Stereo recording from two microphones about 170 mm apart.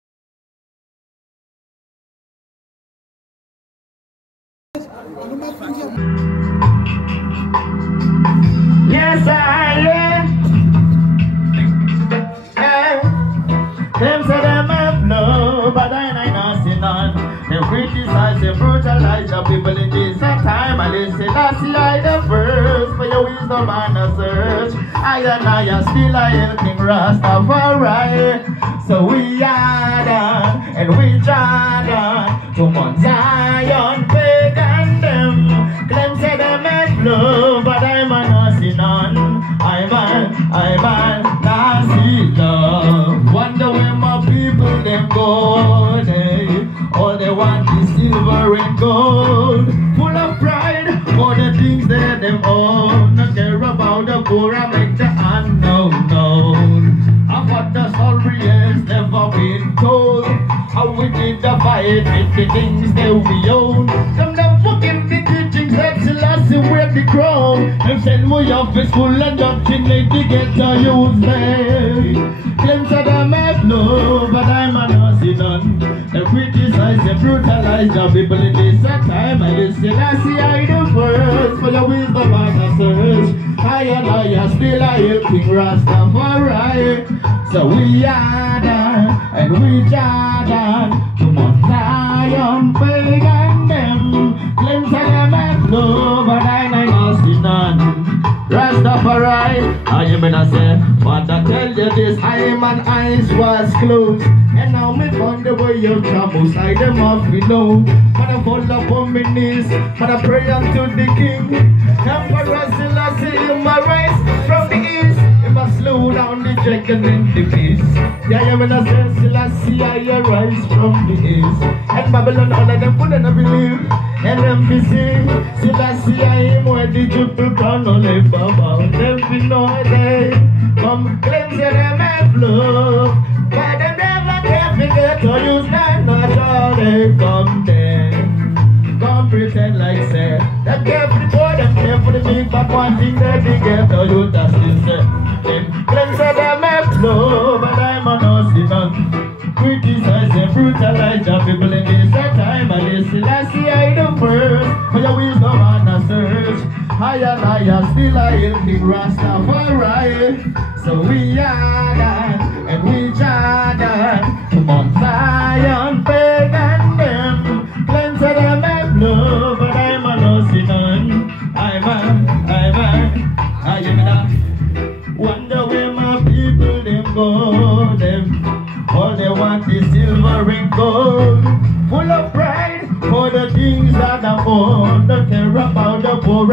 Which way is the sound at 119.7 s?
35° left (ahead or behind).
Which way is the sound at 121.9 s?
10° left (ahead or behind).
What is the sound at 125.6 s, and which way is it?
Music, 30° left (ahead or behind).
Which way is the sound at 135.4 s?
40° left (ahead or behind).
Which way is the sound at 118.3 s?
60° left (ahead or behind).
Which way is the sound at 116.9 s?
75° left (ahead or behind).